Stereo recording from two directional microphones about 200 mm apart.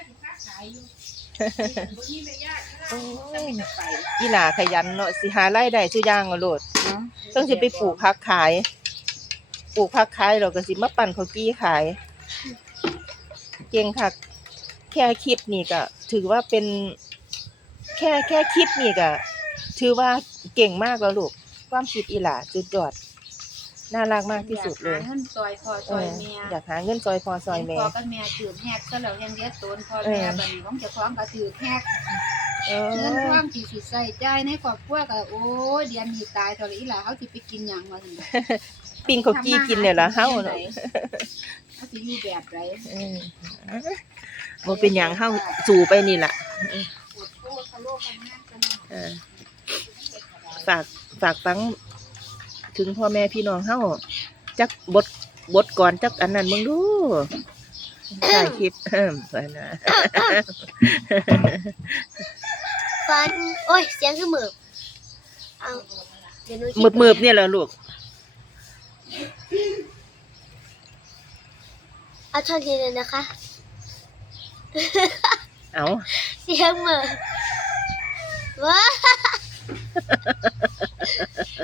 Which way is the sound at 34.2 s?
35° right (ahead or behind).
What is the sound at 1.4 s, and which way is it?
Speech, centre (ahead or behind).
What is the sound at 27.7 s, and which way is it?
Speech, 35° right (ahead or behind).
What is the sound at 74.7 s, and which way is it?
Speech, centre (ahead or behind).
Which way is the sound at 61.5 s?
10° right (ahead or behind).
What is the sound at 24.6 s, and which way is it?
Speech, 40° right (ahead or behind).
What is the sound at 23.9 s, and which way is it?
Speech, centre (ahead or behind).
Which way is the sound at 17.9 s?
5° right (ahead or behind).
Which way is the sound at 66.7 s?
10° right (ahead or behind).